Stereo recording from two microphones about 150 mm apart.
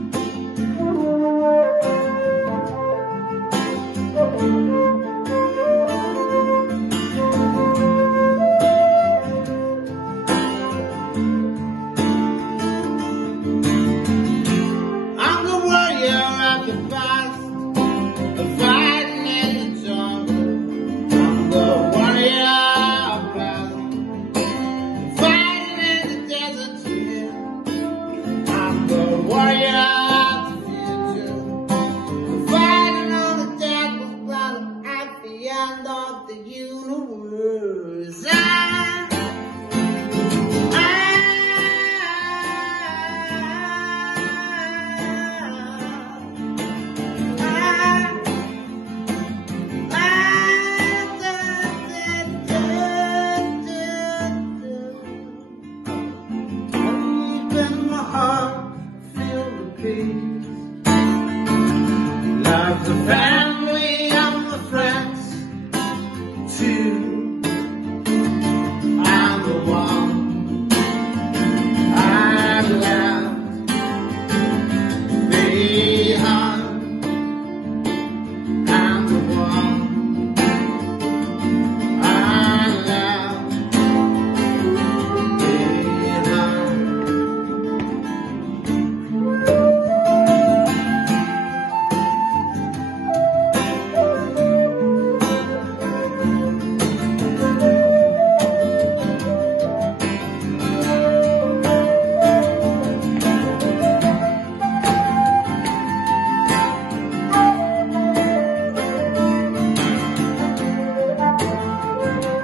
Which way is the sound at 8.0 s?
Centre (ahead or behind).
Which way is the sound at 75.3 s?
Centre (ahead or behind).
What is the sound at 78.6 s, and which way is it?
Music, centre (ahead or behind).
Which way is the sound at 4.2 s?
Centre (ahead or behind).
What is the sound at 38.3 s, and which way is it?
Music, centre (ahead or behind).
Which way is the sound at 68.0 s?
Centre (ahead or behind).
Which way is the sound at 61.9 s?
Centre (ahead or behind).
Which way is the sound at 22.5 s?
Centre (ahead or behind).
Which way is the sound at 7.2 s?
20° left (ahead or behind).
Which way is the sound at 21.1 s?
Centre (ahead or behind).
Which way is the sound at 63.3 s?
20° left (ahead or behind).